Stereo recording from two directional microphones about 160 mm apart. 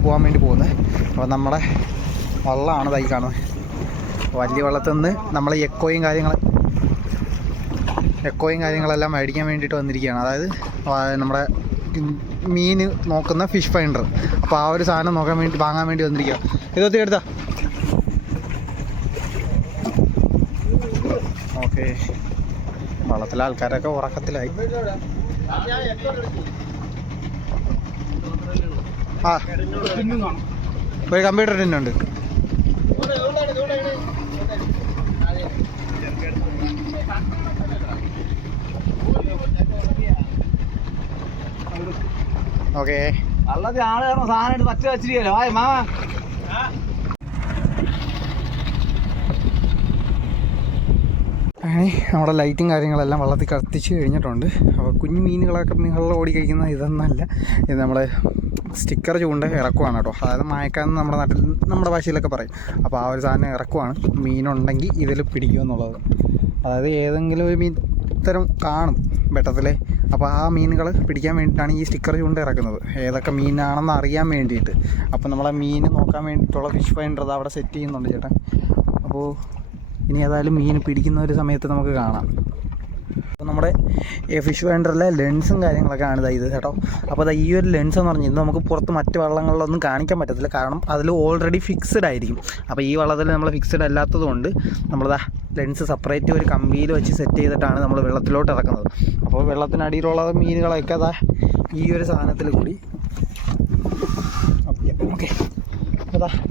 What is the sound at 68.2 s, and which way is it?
Speech, 20° right (ahead or behind).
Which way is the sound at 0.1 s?
5° left (ahead or behind).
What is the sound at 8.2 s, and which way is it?
Speech, 15° right (ahead or behind).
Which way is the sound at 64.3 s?
25° right (ahead or behind).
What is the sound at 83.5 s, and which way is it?
Speech, 5° right (ahead or behind).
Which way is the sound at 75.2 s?
15° left (ahead or behind).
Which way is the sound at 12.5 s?
20° right (ahead or behind).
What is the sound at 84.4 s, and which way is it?
Speech, 20° right (ahead or behind).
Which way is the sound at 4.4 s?
10° right (ahead or behind).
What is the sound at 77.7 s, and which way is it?
Speech, 20° right (ahead or behind).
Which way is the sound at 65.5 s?
45° right (ahead or behind).